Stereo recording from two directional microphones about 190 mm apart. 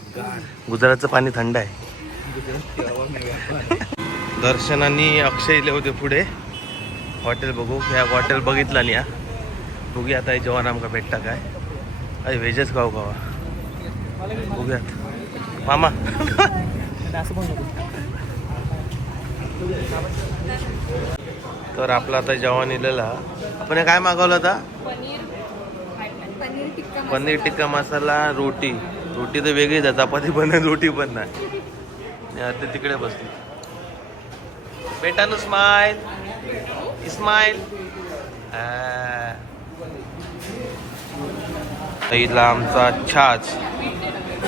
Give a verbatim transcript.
गुजरातचं पाणी थंड आहे. दर्शन आणि अक्षय इले होते पुढे. हॉटेल बघू. ह्या हॉटेल बघितला नाही. बघूया आता जेवण आमका भेटता काय. अरे व्हेजच खाऊ खावा. बघूयात मामा. तर आपला आता जेवण इलेला. आपण काय मागवलं आता. पनीर टिक्का मसाला रोटी. रोटी तर वेगळीच आहे. चपाती पण नाही रोटी पण नाही. आता तिकडे बसली बेटा नु स्माइल स्माइल. इथला आमचा छाछ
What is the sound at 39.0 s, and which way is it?
Sheep, 5° right (ahead or behind).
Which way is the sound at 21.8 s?
10° left (ahead or behind).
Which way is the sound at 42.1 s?
10° left (ahead or behind).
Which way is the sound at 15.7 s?
10° left (ahead or behind).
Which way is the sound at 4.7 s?
25° left (ahead or behind).